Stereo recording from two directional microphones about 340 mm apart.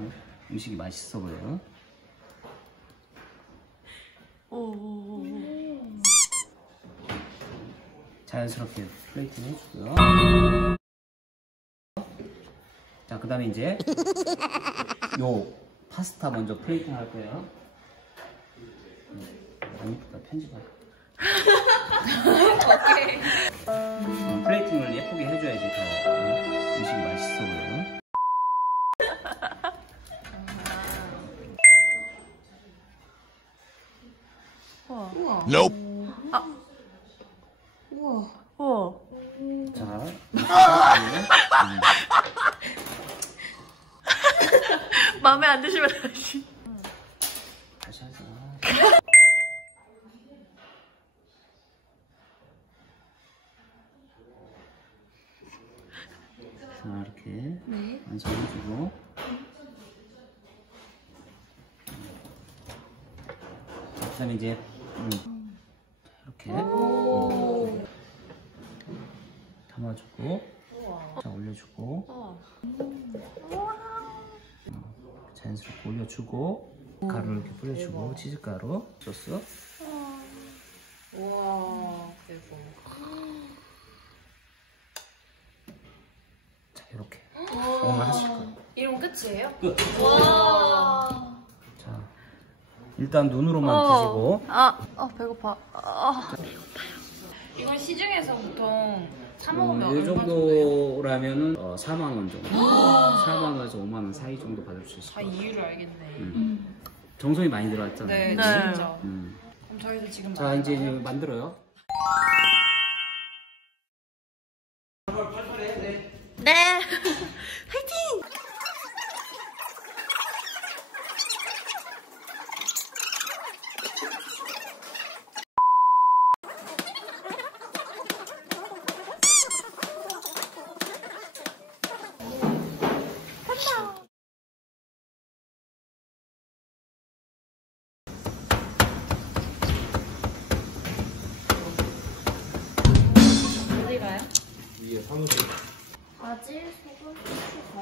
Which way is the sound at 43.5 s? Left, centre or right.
Centre.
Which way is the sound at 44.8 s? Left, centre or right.
Centre.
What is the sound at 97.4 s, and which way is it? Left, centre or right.
A woman's voice, right.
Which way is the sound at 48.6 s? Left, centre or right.
Centre.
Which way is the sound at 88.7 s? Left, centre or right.
Right.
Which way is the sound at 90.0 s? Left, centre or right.
Centre.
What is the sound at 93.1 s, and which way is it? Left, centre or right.
A man's voice, centre.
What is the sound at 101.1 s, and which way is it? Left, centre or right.
A man's voice, centre.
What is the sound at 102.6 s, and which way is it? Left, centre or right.
Speech, centre.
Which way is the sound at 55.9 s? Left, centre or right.
Centre.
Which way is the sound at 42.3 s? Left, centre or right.
Centre.